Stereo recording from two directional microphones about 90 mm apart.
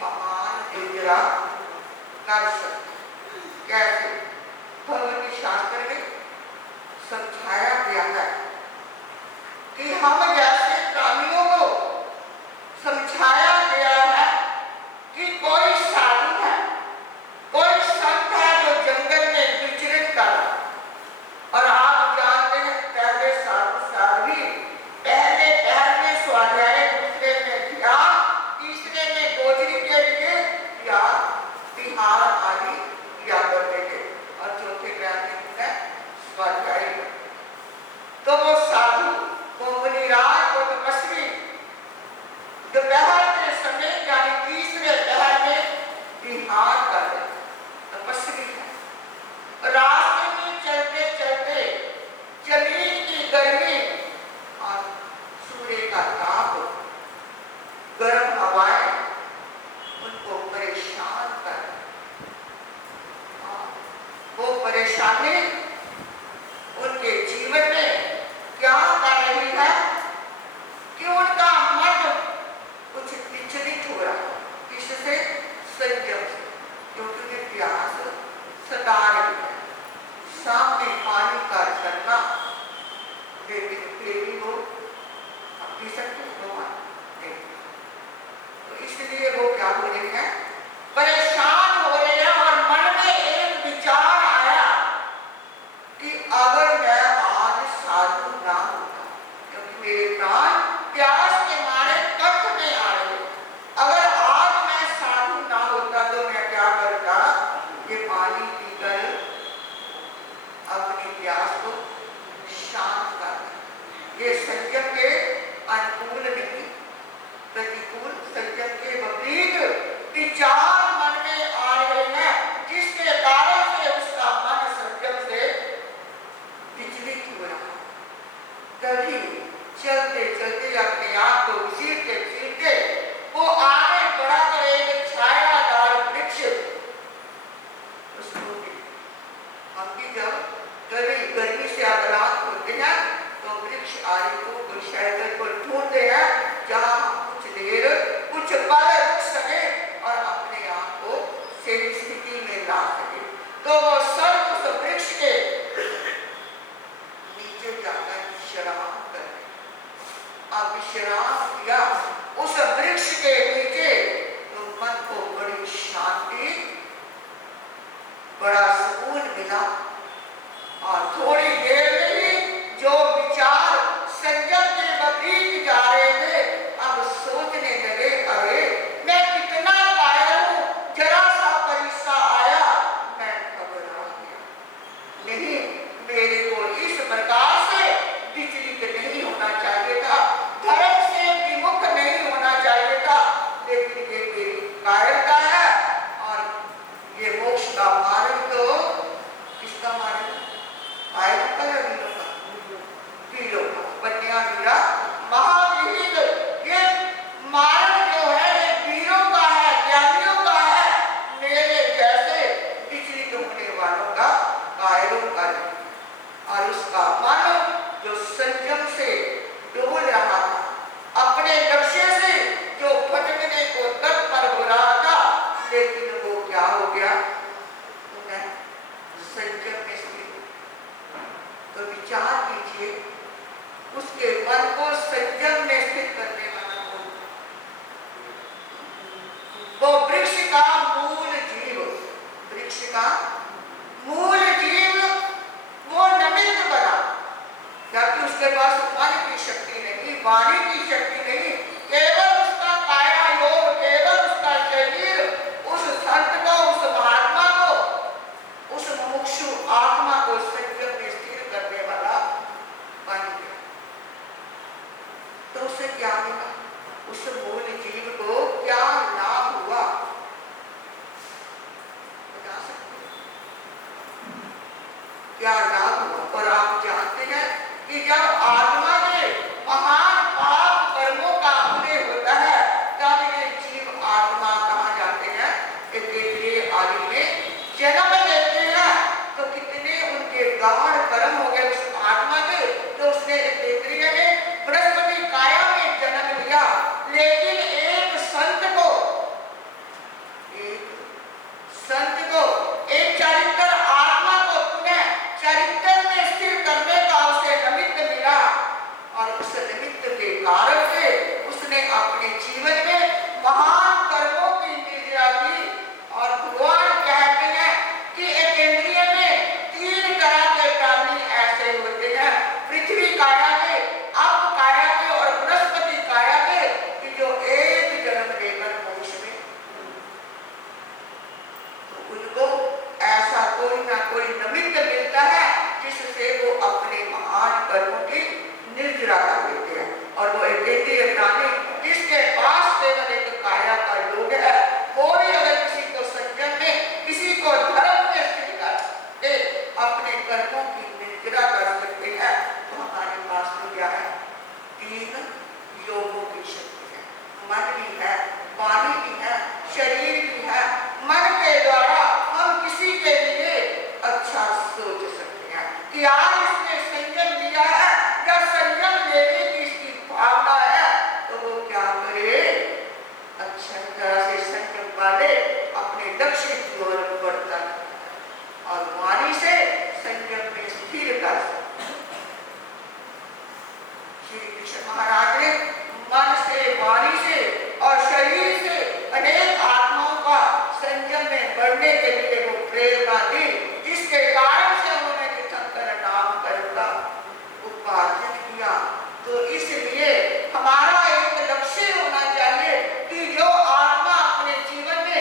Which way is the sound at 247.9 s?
20° right (ahead or behind).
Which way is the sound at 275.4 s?
20° right (ahead or behind).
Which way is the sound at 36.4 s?
20° right (ahead or behind).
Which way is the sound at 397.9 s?
30° right (ahead or behind).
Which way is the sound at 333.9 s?
20° right (ahead or behind).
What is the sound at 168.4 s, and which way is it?
A man's voice, 15° right (ahead or behind).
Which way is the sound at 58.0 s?
25° right (ahead or behind).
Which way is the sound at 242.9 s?
20° right (ahead or behind).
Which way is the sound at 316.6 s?
20° right (ahead or behind).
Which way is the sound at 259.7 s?
20° right (ahead or behind).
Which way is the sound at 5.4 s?
25° right (ahead or behind).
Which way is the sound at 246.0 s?
20° right (ahead or behind).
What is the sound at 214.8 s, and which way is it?
A man's voice, 20° right (ahead or behind).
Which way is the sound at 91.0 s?
20° right (ahead or behind).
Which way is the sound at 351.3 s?
20° right (ahead or behind).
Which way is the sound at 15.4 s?
20° right (ahead or behind).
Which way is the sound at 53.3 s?
25° right (ahead or behind).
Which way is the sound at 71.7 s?
20° right (ahead or behind).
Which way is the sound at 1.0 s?
25° right (ahead or behind).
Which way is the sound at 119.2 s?
20° right (ahead or behind).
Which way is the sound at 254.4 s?
20° right (ahead or behind).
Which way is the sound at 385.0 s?
25° right (ahead or behind).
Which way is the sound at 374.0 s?
15° right (ahead or behind).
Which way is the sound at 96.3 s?
20° right (ahead or behind).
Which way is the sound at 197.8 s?
20° right (ahead or behind).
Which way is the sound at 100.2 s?
20° right (ahead or behind).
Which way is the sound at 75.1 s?
20° right (ahead or behind).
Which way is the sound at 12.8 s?
20° right (ahead or behind).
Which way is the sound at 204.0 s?
20° right (ahead or behind).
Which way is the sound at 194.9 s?
20° right (ahead or behind).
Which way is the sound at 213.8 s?
20° right (ahead or behind).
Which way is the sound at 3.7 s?
20° right (ahead or behind).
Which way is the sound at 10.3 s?
20° right (ahead or behind).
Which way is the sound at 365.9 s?
15° right (ahead or behind).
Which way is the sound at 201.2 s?
20° right (ahead or behind).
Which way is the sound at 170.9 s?
25° right (ahead or behind).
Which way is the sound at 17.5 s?
20° right (ahead or behind).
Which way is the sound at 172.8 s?
20° right (ahead or behind).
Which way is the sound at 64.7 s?
20° right (ahead or behind).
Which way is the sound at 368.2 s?
15° right (ahead or behind).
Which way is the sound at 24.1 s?
20° right (ahead or behind).